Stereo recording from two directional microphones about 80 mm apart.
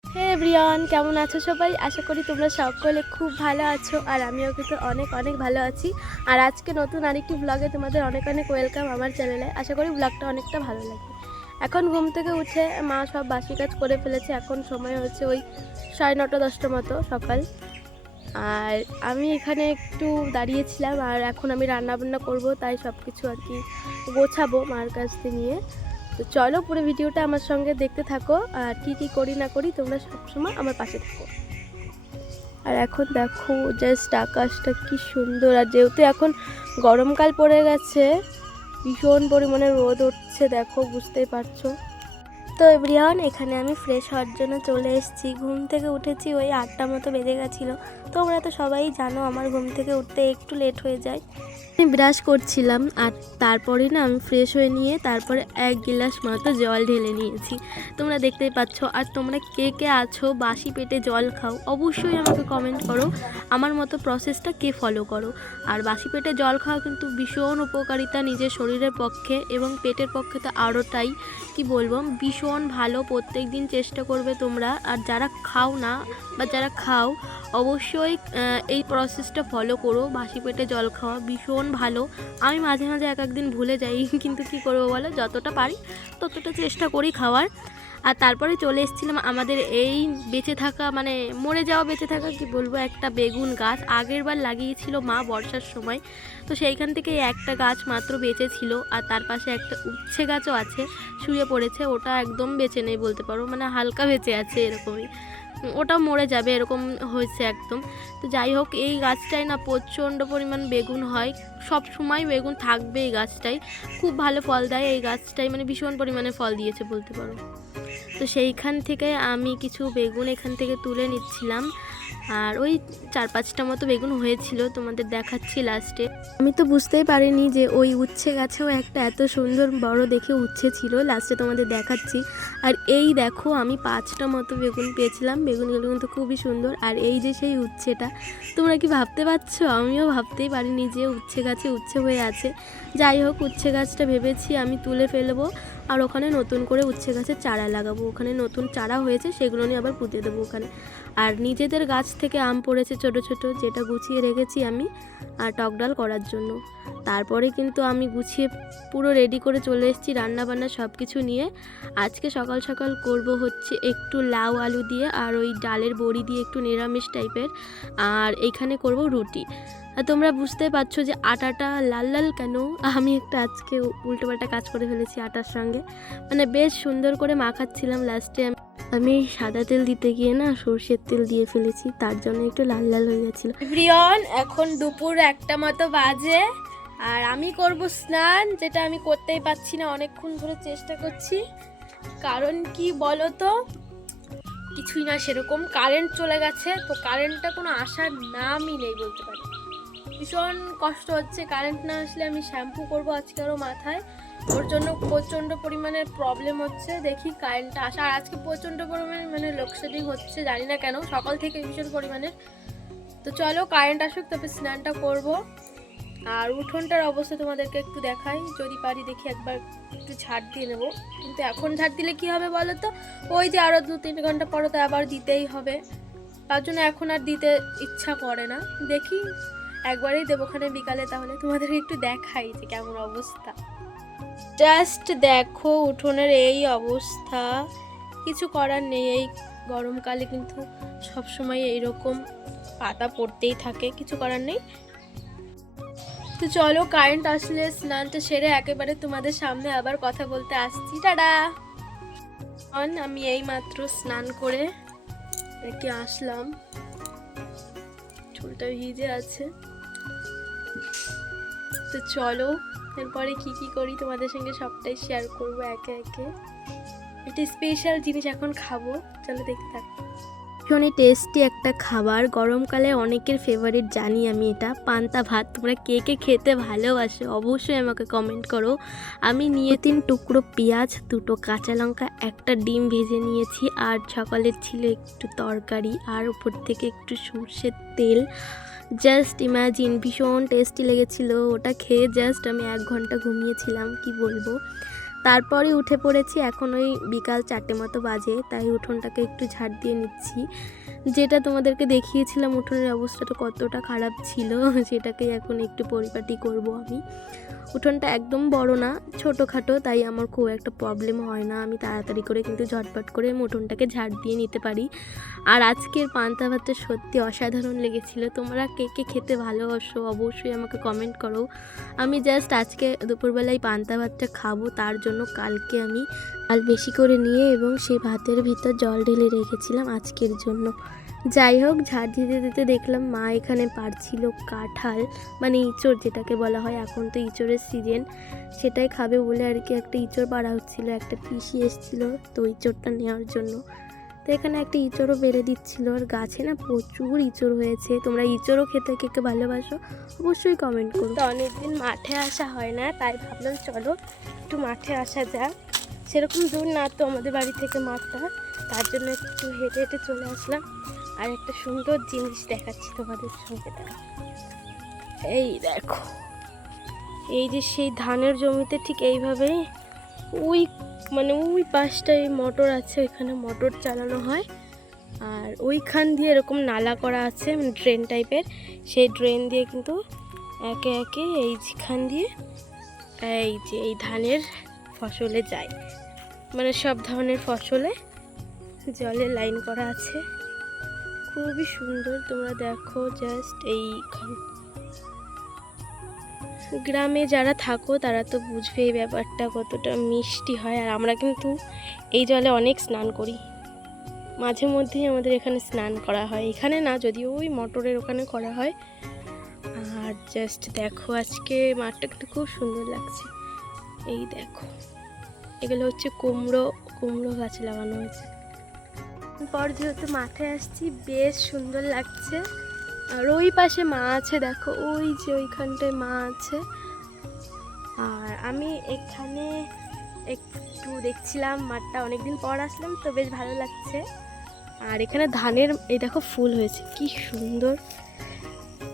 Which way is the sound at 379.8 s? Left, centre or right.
Right.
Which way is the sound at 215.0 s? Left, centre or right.
Centre.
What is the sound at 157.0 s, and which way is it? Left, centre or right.
Speech, left.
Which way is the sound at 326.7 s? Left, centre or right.
Left.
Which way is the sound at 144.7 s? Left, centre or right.
Centre.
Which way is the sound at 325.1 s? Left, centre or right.
Centre.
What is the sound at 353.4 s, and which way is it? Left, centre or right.
Speech, right.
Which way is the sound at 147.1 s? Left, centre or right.
Left.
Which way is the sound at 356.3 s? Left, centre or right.
Right.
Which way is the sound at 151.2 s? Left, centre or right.
Left.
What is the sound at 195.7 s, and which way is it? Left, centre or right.
A woman's voice, centre.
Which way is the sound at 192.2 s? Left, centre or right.
Centre.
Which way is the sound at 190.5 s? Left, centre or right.
Right.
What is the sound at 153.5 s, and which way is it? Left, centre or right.
A woman's voice, left.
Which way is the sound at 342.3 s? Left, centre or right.
Left.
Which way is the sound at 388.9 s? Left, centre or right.
Right.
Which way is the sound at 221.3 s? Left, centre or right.
Centre.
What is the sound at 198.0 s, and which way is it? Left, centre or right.
A woman's voice, centre.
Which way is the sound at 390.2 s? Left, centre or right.
Centre.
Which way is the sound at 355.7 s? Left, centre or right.
Right.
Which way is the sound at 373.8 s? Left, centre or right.
Right.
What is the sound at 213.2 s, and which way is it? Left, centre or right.
Speech, centre.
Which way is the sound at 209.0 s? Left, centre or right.
Right.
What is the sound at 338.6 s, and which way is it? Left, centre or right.
Speech, left.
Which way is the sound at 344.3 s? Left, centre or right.
Left.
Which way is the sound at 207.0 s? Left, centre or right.
Right.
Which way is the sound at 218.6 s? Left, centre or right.
Centre.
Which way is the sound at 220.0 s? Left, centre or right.
Right.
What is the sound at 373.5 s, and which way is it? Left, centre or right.
Speech, centre.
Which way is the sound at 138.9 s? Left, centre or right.
Left.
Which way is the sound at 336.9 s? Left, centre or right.
Centre.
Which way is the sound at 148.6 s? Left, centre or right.
Centre.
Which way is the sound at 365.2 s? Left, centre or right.
Right.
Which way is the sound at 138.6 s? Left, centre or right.
Left.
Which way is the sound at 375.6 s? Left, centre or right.
Right.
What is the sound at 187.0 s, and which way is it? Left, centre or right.
A woman's voice, right.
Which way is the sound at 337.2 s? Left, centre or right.
Centre.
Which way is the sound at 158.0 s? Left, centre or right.
Left.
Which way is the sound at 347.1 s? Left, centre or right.
Left.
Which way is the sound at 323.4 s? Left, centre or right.
Left.